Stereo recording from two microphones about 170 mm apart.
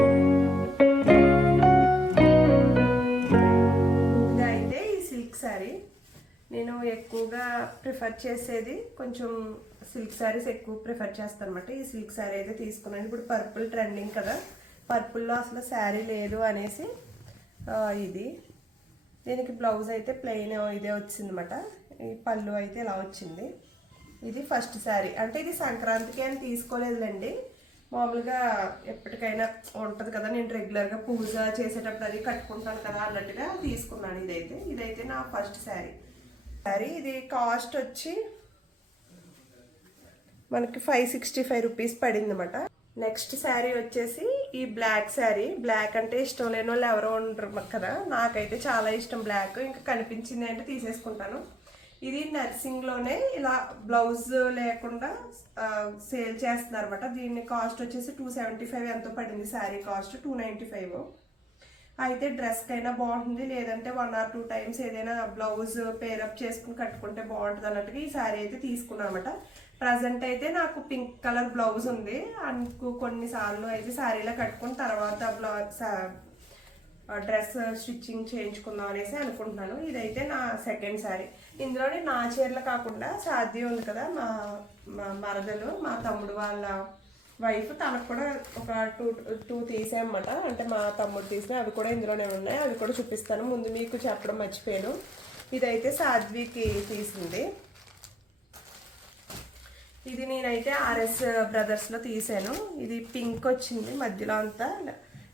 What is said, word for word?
ముందుగా అయితే ఈ సిల్క్ శారీ నేను ఎక్కువగా ప్రిఫర్ చేసేది కొంచెం సిల్క్ శారీస్ ఎక్కువ ప్రిఫర్ చేస్తాను అనమాట. ఈ సిల్క్ శారీ అయితే తీసుకున్నాను. ఇప్పుడు పర్పుల్ ట్రెండింగ్ కదా, పర్పుల్లో అసలు శారీ లేదు అనేసి ఇది. దీనికి బ్లౌజ్ అయితే ప్లెయిన్ ఇదే వచ్చిందన్నమాట. ఈ పళ్ళు అయితే ఇలా వచ్చింది. ఇది ఫస్ట్ శారీ. అంటే ఇది సంక్రాంతికి అని తీసుకోలేదులేండి, మామూలుగా ఎప్పటికైనా ఉంటుంది కదా, నేను రెగ్యులర్గా పూజ చేసేటప్పుడు అది కట్టుకుంటాను కదా అన్నట్టుగా తీసుకున్నాను. ఇదైతే ఇదైతే నా ఫస్ట్ శారీ. శారీ ఇది కాస్ట్ వచ్చి మనకి ఫైవ్ సిక్స్టీ ఫైవ్ రూపీస్ పడింది అనమాట. నెక్స్ట్ శారీ వచ్చేసి ఈ బ్లాక్ శారీ. బ్లాక్ అంటే ఇష్టం లేని వాళ్ళు ఎవరో ఉంటారు కదా, నాకైతే చాలా ఇష్టం బ్లాక్. ఇంకా కనిపించింది అంటే తీసేసుకుంటాను. ఇది నర్సింగ్లోనే ఇలా బ్లౌజ్ లేకుండా సేల్ చేస్తున్నారు అనమాట. దీని కాస్ట్ వచ్చేసి టూ సెవెంటీ ఫైవ్ ఎంతో పడింది. Sari cost two ninety five. అయితే డ్రెస్కైనా బాగుంటుంది, లేదంటే వన్ ఆర్ టూ టైమ్స్ ఏదైనా బ్లౌజ్ పేరప్ చేసుకుని కట్టుకుంటే బాగుంటుంది అన్నట్టుగా ఈ శారీ అయితే తీసుకున్నాను అనమాట. ప్రజెంట్ అయితే నాకు పింక్ కలర్ బ్లౌజ్ ఉంది. అందుకు కొన్నిసార్లు అయితే శారీలో కట్టుకుని తర్వాత బ్లౌజ్ డ్రెస్ స్టిచ్చింగ్ చేయించుకుందాం అనేసి అనుకుంటున్నాను. ఇదైతే నా సెకండ్ శారీ. ఇందులోనే నా చీరలు కాకుండా సాధ్యం ఉంది కదా, మా మా మరదలు మా తమ్ముడు వాళ్ళ వైఫ్, తనకు కూడా ఒక టూ టూ తీసాయన్నమాట. అంటే మా తమ్ముడు తీసినా అవి కూడా ఇందులోనే ఉన్నాయి. అవి కూడా చూపిస్తాను. ముందు మీకు చెప్పడం మర్చిపోయాను. ఇదైతే సాధ్వికి తీసింది. ఇది నేనైతే ఆర్ఎస్ బ్రదర్స్లో తీసాను. ఇది పింక్ వచ్చింది మధ్యలో అంతా.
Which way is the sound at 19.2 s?
15° right (ahead or behind).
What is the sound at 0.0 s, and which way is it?
Music, centre (ahead or behind).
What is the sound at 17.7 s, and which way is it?
A woman's voice, 15° right (ahead or behind).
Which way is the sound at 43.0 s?
20° left (ahead or behind).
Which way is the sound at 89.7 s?
30° left (ahead or behind).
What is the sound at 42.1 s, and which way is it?
A woman's voice, 5° left (ahead or behind).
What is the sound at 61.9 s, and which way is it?
A woman's voice, centre (ahead or behind).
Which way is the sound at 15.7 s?
20° right (ahead or behind).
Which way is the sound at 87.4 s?
5° right (ahead or behind).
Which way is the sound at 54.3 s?
Centre (ahead or behind).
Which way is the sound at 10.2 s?
15° right (ahead or behind).